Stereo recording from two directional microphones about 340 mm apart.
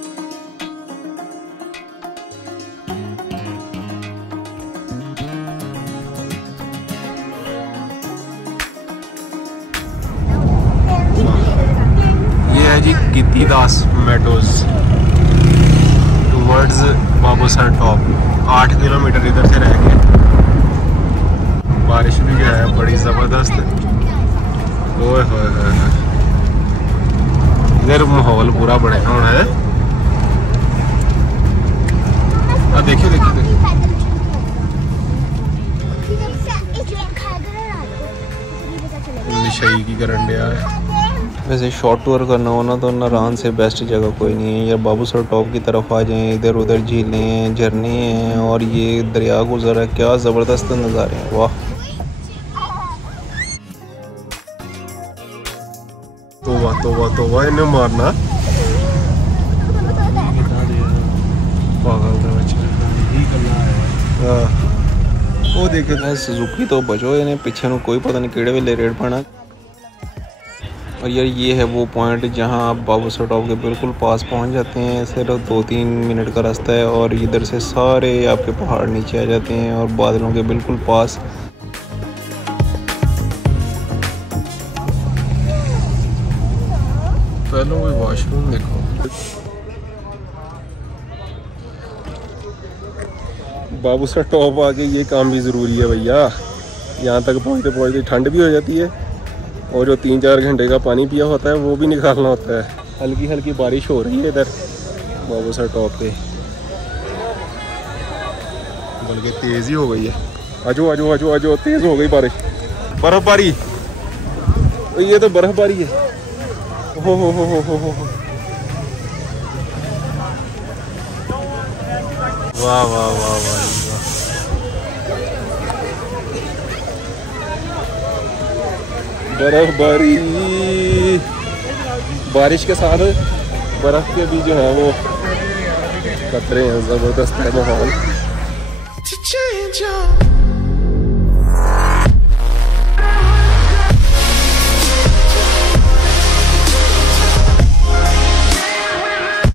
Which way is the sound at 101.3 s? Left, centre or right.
Centre.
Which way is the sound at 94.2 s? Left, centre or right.
Centre.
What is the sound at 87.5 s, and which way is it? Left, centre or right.
Speech, centre.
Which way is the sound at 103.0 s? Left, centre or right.
Centre.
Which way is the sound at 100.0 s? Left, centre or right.
Centre.